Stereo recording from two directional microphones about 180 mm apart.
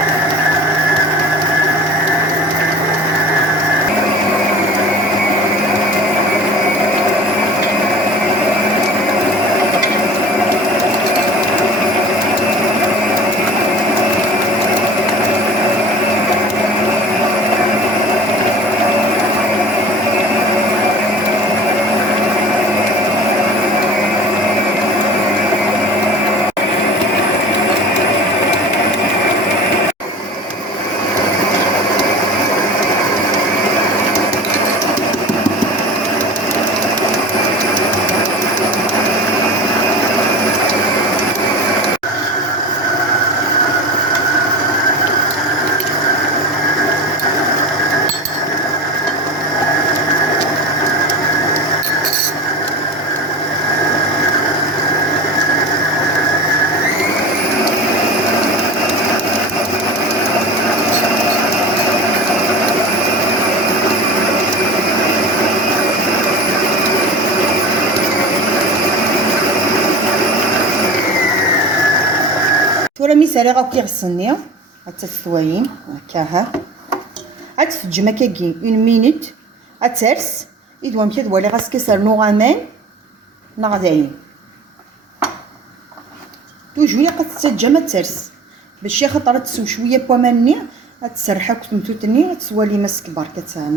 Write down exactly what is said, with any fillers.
ورا ميسالي غاو كيغسلني غتستويم هكا ها غتفجم هكا كي اون مينوت غترس يدوم كي دوالي غاسكسر نوغامان نغداين توجويه غتستجا ما ترس باش خاطر تسوي شويه بوماني غتسرحها كنتوتني غتسوالي ماس كبار كتعمل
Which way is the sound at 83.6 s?
35° right (ahead or behind).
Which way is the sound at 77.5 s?
40° right (ahead or behind).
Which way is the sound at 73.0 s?
30° right (ahead or behind).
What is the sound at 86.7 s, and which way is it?
A woman's voice, 35° right (ahead or behind).